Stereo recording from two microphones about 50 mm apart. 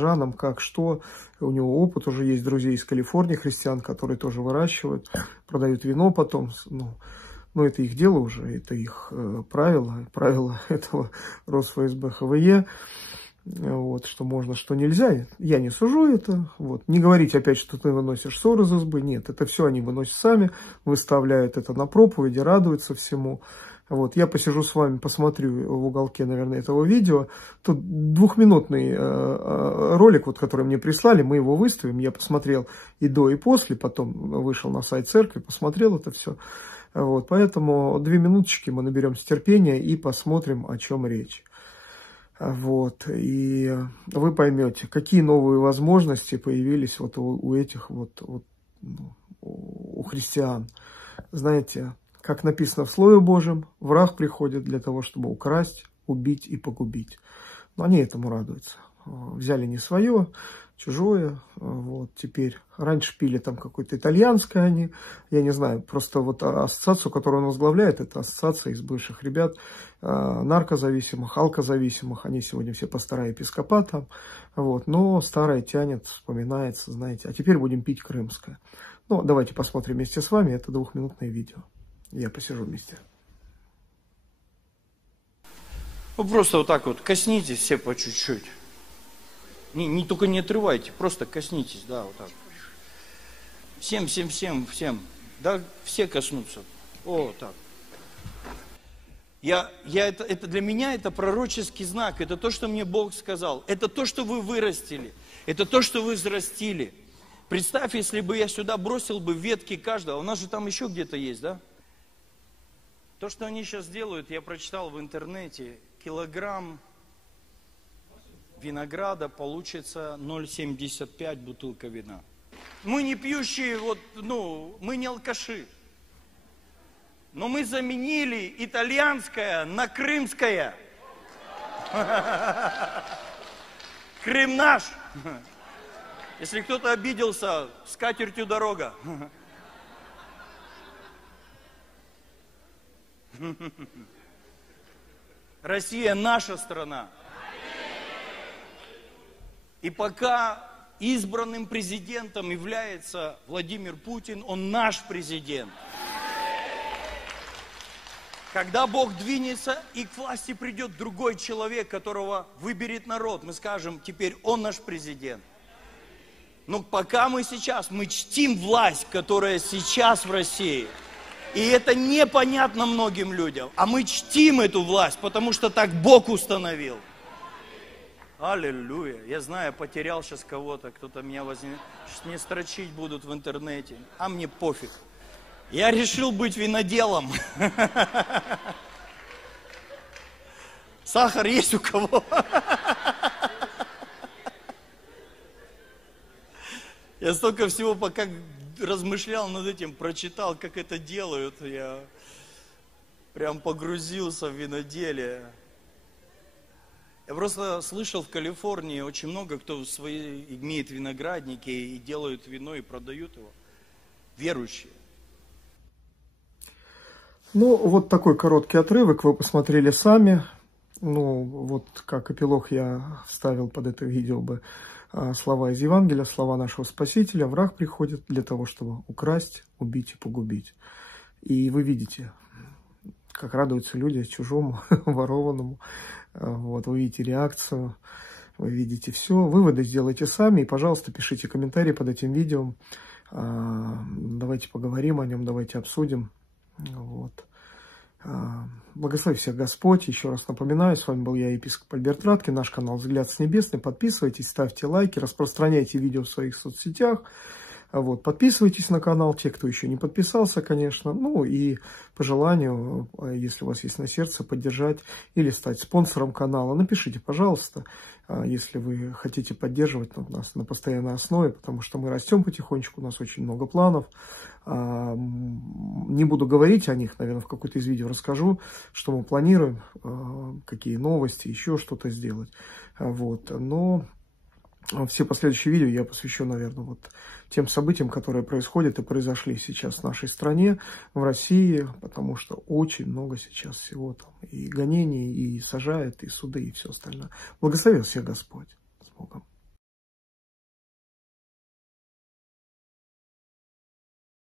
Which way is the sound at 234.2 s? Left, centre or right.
Left.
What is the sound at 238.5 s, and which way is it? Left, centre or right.
Speech, left.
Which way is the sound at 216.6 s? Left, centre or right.
Left.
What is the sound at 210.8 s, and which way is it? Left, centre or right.
A man's voice, centre.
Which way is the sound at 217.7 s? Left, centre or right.
Left.